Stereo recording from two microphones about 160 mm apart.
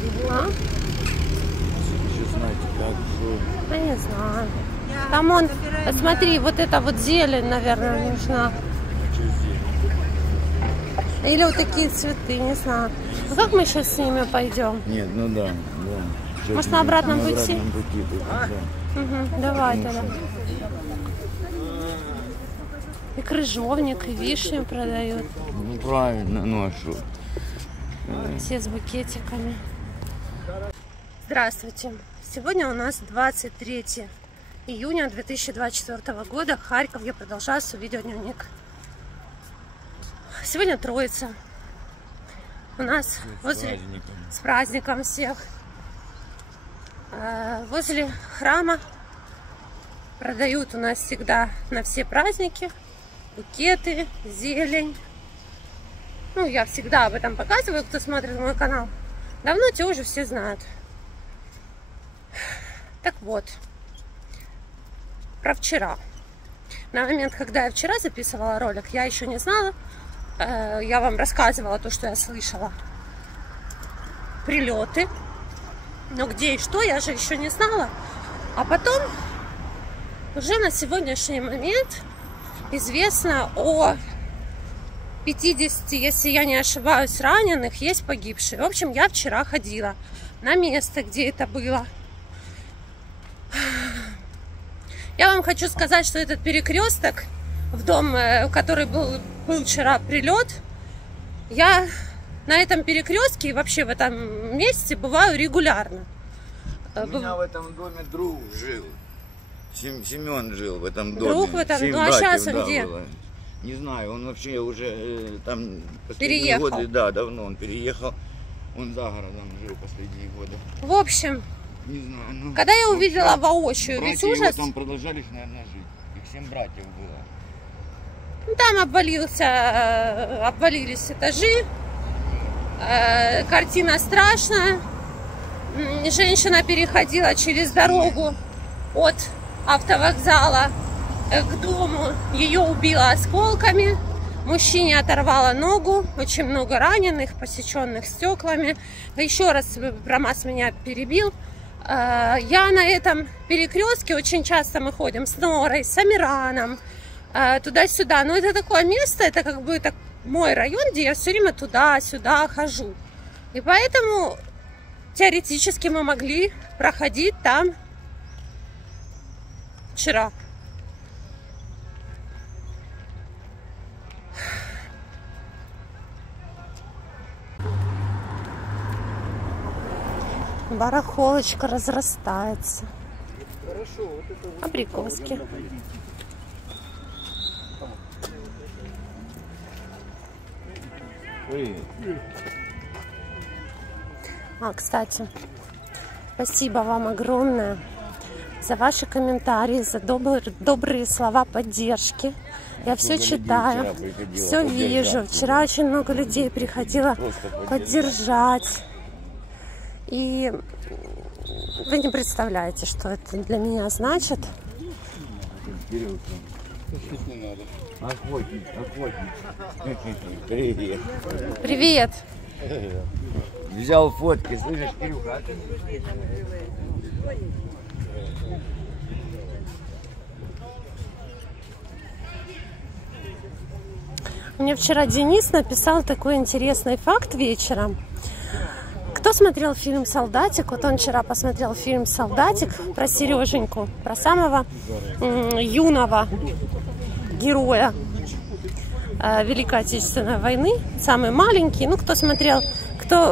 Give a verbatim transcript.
А? Еще знаете, как же. Да я знаю. Там он, смотри, вот это вот зелень, наверное, нужна. Или вот такие цветы, не знаю. Ну как мы сейчас с ними пойдем? Нет, ну да, да. Может на обратном на пути? Обратном пути тут, да. Угу, давай ну, тогда. И крыжовник, и вишню продают. Ну правильно, ну а что? Все с букетиками. Здравствуйте. Сегодня у нас двадцать третье июня две тысячи двадцать четвёртого года. Харьков. Я продолжаю свой видеодневник. Сегодня Троица. У нас с возле праздником. С праздником всех. Возле храма продают у нас всегда на все праздники букеты, зелень. Ну, я всегда об этом показываю, кто смотрит мой канал. Давно те уже все знают. Так вот, про вчера. На момент, когда я вчера записывала ролик, я еще не знала. Я вам рассказывала то, что я слышала. Прилеты. Но где и что, я же еще не знала. А потом, уже на сегодняшний момент, известно о пятидесяти, если я не ошибаюсь, раненых, есть погибшие. В общем, я вчера ходила на место, где это было. Я вам хочу сказать, что этот перекресток, в дом, в который был, был вчера прилет, я на этом перекрестке и вообще в этом месте бываю регулярно. У меня в этом доме друг жил. Семен жил в этом доме. Друг в этом доме. Ну а сейчас он где? Было. Не знаю, он вообще уже э, там последние переехал. годы, да, давно он переехал. Он за городом жил последние годы. В общем, не знаю, ну, когда я увидела воочию, ведь ужас. Там продолжали, наверное, жить. Их семь братьев было. Ну, там обвалился, обвалились этажи. Э, картина страшная. Женщина переходила через дорогу от автовокзала к дому, ее убило осколками, мужчине оторвало ногу, очень много раненых, посеченных стеклами. Еще раз ПроМАЗ меня перебил. Я на этом перекрестке очень часто мы ходим с Норой, с Амираном, туда-сюда. Но это такое место, это как бы это мой район, где я все время туда-сюда хожу. И поэтому теоретически мы могли проходить там вчера. Барахолочка разрастается. Хорошо, вот это вот абрикоски. А, кстати, спасибо вам огромное за ваши комментарии, за добрые, добрые слова поддержки. Я все читаю, все вижу. Вчера очень много людей приходило поддержать. И вы не представляете, что это для меня значит. Охотник, охотник. Привет. Привет. Взял фотки, слышишь, Кирюха? Мне вчера Денис написал такой интересный факт вечером. Кто смотрел фильм «Солдатик», вот он вчера посмотрел фильм «Солдатик» про Сереженьку, про самого юного героя Великой Отечественной войны, самый маленький. Ну, кто смотрел, кто,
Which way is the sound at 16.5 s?
15° left (ahead or behind).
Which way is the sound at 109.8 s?
30° left (ahead or behind).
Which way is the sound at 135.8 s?
5° left (ahead or behind).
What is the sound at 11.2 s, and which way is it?
Speech, 20° left (ahead or behind).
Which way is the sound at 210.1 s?
15° left (ahead or behind).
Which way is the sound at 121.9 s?
55° left (ahead or behind).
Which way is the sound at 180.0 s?
50° right (ahead or behind).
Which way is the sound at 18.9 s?
10° left (ahead or behind).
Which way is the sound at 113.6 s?
45° left (ahead or behind).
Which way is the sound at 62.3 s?
5° left (ahead or behind).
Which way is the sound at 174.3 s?
10° left (ahead or behind).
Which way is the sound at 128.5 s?
5° left (ahead or behind).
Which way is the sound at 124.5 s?
55° left (ahead or behind).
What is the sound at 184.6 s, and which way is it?
Speech, 10° left (ahead or behind).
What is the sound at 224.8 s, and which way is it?
Speech, 40° left (ahead or behind).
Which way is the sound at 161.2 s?
5° left (ahead or behind).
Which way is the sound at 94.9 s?
Centre (ahead or behind).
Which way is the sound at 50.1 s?
5° left (ahead or behind).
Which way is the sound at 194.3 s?
10° left (ahead or behind).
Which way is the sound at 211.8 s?
15° left (ahead or behind).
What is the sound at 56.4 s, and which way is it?
Speech, 10° left (ahead or behind).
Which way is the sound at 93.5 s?
Centre (ahead or behind).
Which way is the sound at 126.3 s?
65° left (ahead or behind).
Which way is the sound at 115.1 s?
40° left (ahead or behind).